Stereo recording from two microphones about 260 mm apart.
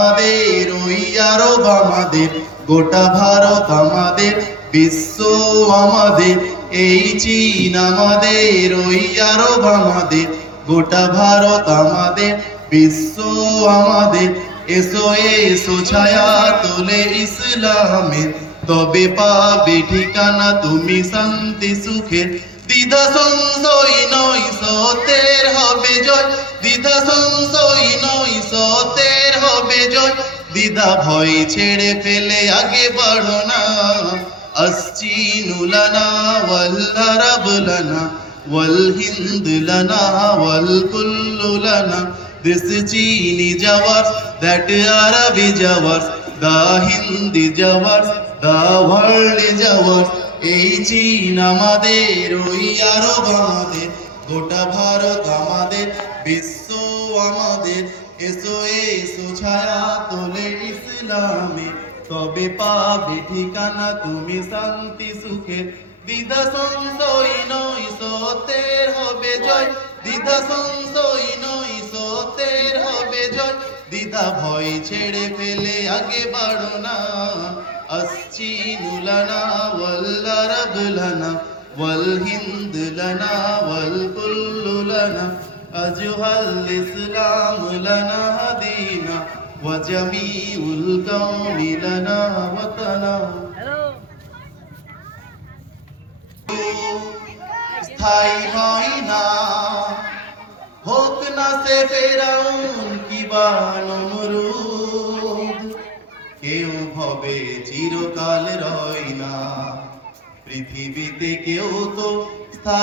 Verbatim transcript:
আমাদের ওই আরব আমাদের, গোটা ভারত আমাদের, বিশ্ব আমাদের, এই চীন আমাদের, ওই আরব আমাদের, গোটা ভারত আমাদের, বিশ্ব আমাদের। এসো এসো ছায়া তোলে ইসলামের, তবে পাবে ঠিকানা তুমি শান্তি সুখের। দ্বিধা সংশয় নয় সত্যের হবে জয়, দ্বিধা সংশয় নয় সত্যের হবে জয়। দ্বিধা ভয় ছেড়ে ফেলে আগে বাড়ো না, আসছি নুলানা ওয়াল আরব লানা ওয়াল হিন্দ লানা ওয়াল কুল্লু লানা। This Chin is ours, that Arab is ours, the Hindi is ours, the world is ours. এই চীন আমাদের, ওই আরব আমাদের, গোটা ভারত আমাদের, বিশ্ব আমাদের। এসো এসো ছায়া তোলে ইসলামে, তবে পাবে ঠিকানা তুমি শান্তি সুখের। দ্বিধা সংশয় নয় সত্যের হবে জয়, দ্বিধা সংশয় নয় সত্যের হবে জয়। দ্বিধা ভয় ছেড়ে ফেলে আগে বাড়ো না, আসছি নুলানা ওয়াল আরব লানা ওয়াল হিন্দ লানা ওয়াল কুল্লু লানা। আজহাল ইসলাম লানা দীনা ওয়া জামিউল কাউনি লানা ওয়াতানা। স্থায়ী হয় না, হোক না সে ফেরাউন কিবা নমরুদ, কেউ ভবে চিরকাল রয় না পৃথিবীতে, কেউ তো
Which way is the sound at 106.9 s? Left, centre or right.
Centre.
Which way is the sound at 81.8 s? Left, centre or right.
Centre.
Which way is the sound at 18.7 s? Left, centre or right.
Centre.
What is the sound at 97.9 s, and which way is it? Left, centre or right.
Music, centre.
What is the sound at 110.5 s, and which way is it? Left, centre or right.
Music, centre.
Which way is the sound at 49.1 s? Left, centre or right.
Left.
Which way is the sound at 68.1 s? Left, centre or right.
Centre.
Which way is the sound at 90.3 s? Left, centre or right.
Centre.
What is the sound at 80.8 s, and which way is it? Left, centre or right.
Music, centre.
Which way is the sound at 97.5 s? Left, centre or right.
Right.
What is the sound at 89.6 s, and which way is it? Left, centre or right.
Music, centre.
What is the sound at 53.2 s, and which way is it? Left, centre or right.
A man's voice, right.